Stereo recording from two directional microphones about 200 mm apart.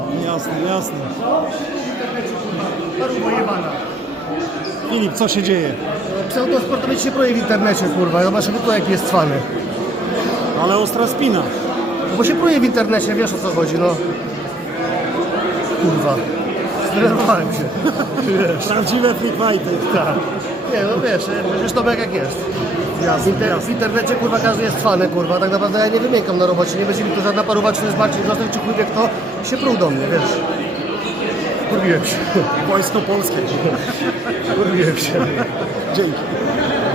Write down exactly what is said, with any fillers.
Jasne, jasne. Paruwa jebana. Filip, co się dzieje? Pseudosportowy się projekt w internecie, kurwa. Zobacz, to jaki jest cwany. Ale ostra spina. No bo się próje w internecie, wiesz o co chodzi, no. Kurwa. Zdenerwowałem się. Wiesz. Prawdziwe free fighty. Tak. Nie, no wiesz, wiesz to jak jest. Jasne, Inter jasne. W internecie, kurwa, każdy jest cwany, kurwa. Tak naprawdę ja nie wymiękam na robocie. Nie będzie mi tu żadna paruwa, czy to jest Marcin Grostek, czy chuj wie kto. Się pruł do mnie, wiesz. Kurwiłem się. Wojsko polskie. Kurwiłem się. Dzięki.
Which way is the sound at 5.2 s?
45° right (ahead or behind).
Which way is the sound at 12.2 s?
5° right (ahead or behind).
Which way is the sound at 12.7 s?
10° left (ahead or behind).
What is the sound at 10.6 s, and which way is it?
Speech, 30° right (ahead or behind).